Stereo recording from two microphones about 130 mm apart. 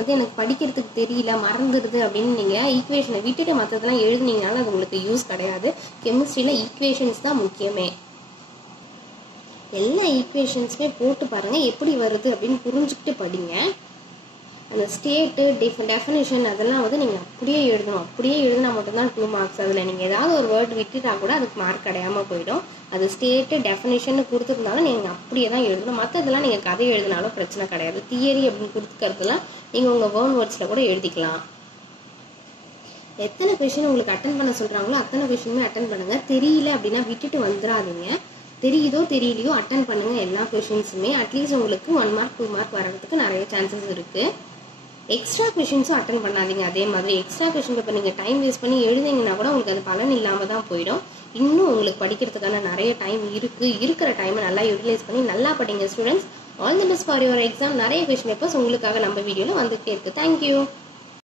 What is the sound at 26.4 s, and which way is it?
A woman's voice, 15° left (ahead or behind).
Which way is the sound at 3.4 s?
35° left (ahead or behind).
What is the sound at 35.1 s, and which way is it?
A woman's voice, 20° left (ahead or behind).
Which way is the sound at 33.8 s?
65° left (ahead or behind).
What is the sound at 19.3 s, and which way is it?
Speech, 35° left (ahead or behind).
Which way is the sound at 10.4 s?
70° left (ahead or behind).